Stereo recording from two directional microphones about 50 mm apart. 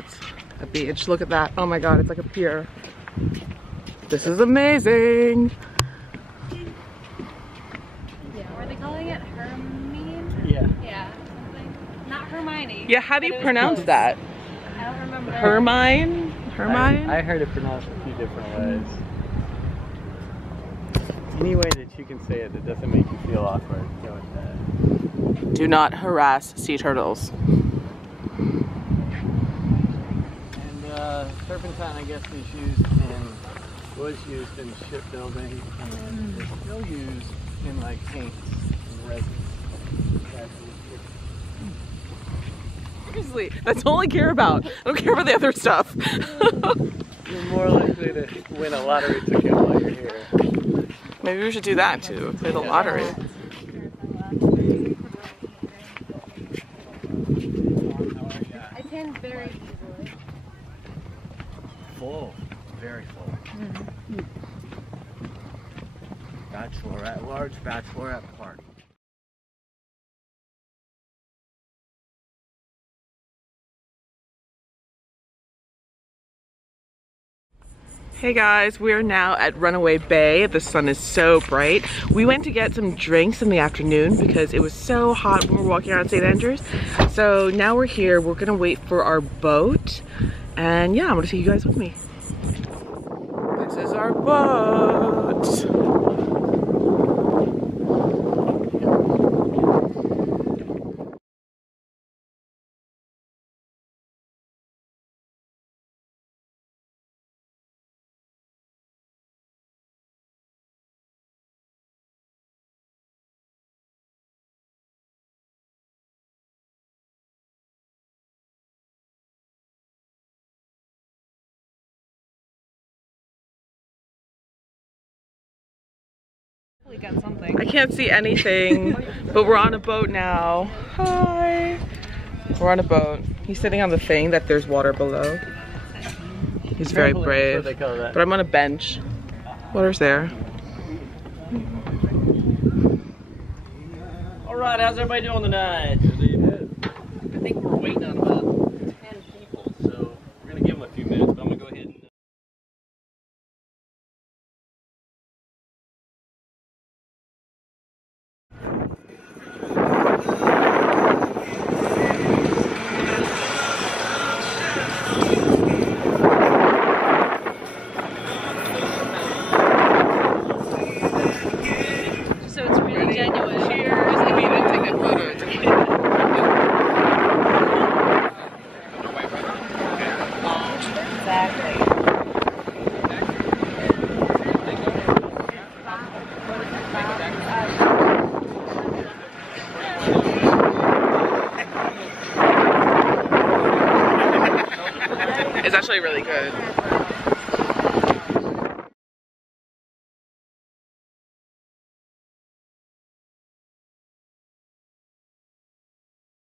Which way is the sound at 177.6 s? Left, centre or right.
Centre.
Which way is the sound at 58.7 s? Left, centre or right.
Centre.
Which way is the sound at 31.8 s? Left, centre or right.
Centre.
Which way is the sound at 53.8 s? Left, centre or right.
Right.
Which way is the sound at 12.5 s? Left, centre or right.
Centre.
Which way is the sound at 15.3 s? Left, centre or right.
Centre.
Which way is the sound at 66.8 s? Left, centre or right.
Centre.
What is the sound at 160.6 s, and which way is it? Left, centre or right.
Wind noise, right.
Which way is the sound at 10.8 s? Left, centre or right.
Centre.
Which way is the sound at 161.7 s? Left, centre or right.
Centre.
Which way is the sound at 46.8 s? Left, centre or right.
Centre.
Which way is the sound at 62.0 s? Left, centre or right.
Centre.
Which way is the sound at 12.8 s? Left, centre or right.
Centre.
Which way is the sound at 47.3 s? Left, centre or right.
Centre.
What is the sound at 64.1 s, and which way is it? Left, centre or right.
Run, centre.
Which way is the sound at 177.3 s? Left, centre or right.
Left.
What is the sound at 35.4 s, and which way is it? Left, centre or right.
Speech, left.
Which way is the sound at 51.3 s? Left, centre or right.
Centre.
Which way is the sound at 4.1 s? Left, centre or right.
Right.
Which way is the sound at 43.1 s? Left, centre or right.
Centre.